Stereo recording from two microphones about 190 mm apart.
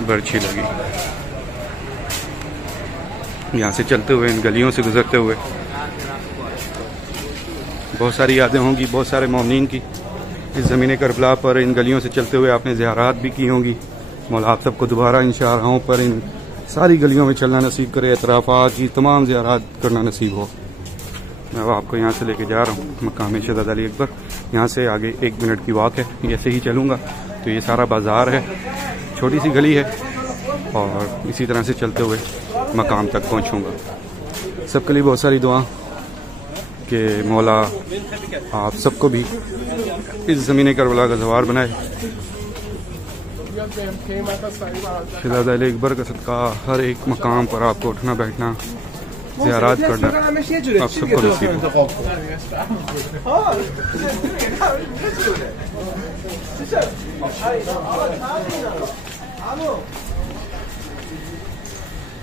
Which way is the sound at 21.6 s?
10° right (ahead or behind).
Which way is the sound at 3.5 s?
Centre (ahead or behind).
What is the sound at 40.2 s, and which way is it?
Speech, centre (ahead or behind).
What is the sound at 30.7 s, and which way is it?
Speech, 10° right (ahead or behind).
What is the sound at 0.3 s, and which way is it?
A man's voice, 5° right (ahead or behind).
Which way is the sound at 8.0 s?
Centre (ahead or behind).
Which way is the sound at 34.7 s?
15° right (ahead or behind).